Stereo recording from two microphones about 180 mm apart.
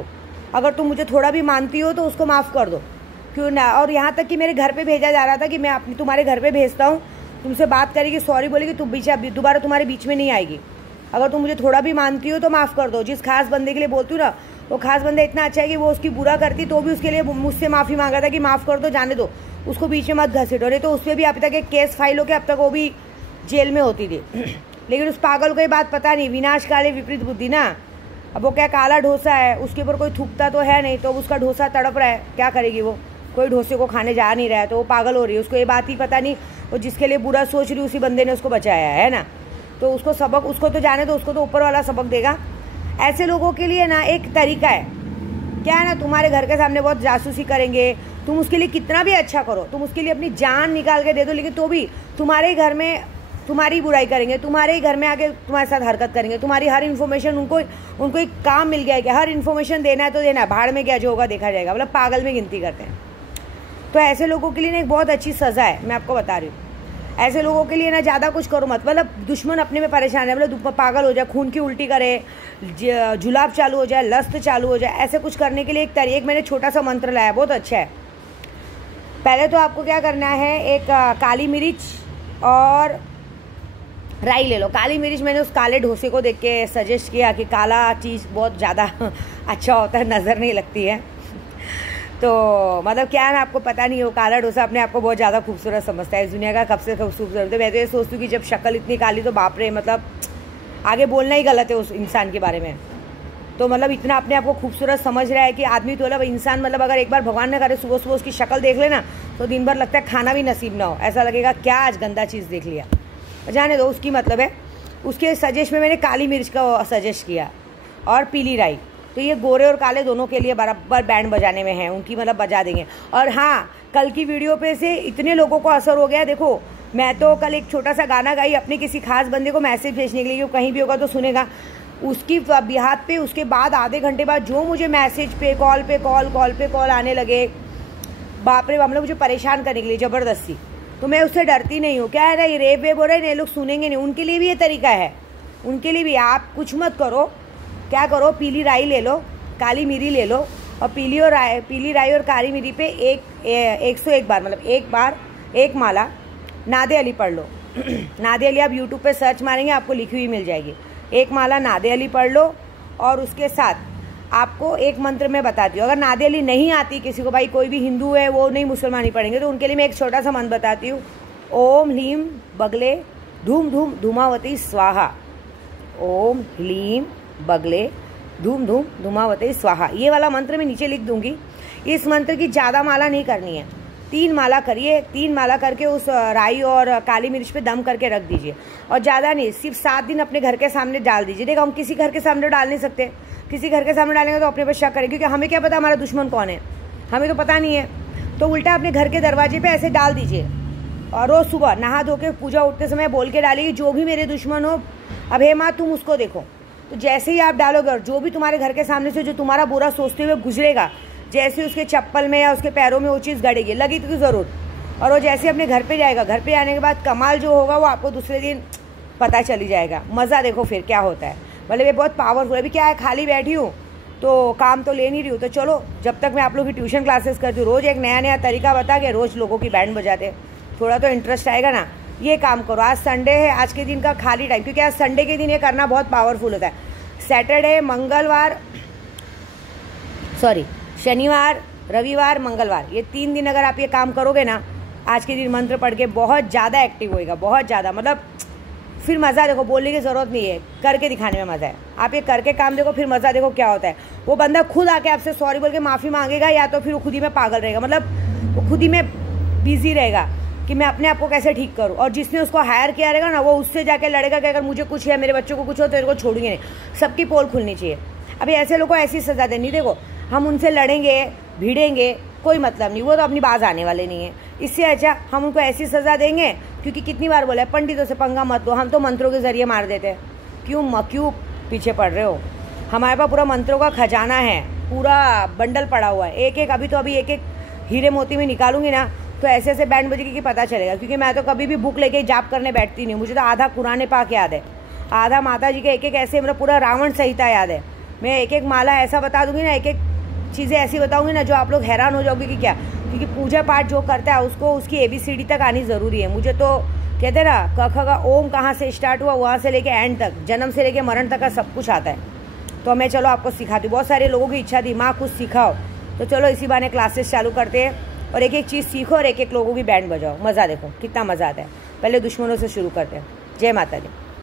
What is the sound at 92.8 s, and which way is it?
Speech, 15° left (ahead or behind).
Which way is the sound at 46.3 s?
15° left (ahead or behind).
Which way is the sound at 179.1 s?
15° left (ahead or behind).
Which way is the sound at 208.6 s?
15° left (ahead or behind).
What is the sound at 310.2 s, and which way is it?
A woman's voice, 15° left (ahead or behind).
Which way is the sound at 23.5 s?
20° left (ahead or behind).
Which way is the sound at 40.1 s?
20° left (ahead or behind).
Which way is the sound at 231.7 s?
15° left (ahead or behind).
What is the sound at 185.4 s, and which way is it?
A woman's voice, 15° left (ahead or behind).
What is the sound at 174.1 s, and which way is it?
A woman's voice, 15° left (ahead or behind).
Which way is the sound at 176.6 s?
10° left (ahead or behind).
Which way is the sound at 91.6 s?
15° left (ahead or behind).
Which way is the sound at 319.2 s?
40° right (ahead or behind).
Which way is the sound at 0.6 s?
15° left (ahead or behind).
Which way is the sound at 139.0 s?
20° left (ahead or behind).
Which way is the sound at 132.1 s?
20° left (ahead or behind).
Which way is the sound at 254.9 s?
15° left (ahead or behind).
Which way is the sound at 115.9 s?
15° left (ahead or behind).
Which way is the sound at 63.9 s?
15° left (ahead or behind).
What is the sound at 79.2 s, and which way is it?
Speech, 15° left (ahead or behind).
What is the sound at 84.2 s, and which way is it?
Speech, 15° left (ahead or behind).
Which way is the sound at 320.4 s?
10° left (ahead or behind).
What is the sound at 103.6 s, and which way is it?
Speech, 15° left (ahead or behind).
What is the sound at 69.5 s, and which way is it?
Speech, 15° left (ahead or behind).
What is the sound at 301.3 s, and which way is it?
A woman's voice, 15° left (ahead or behind).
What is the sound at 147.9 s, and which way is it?
A woman's voice, 15° left (ahead or behind).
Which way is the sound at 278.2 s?
15° left (ahead or behind).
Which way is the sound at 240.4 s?
15° left (ahead or behind).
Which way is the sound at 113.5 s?
20° left (ahead or behind).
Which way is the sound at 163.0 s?
15° left (ahead or behind).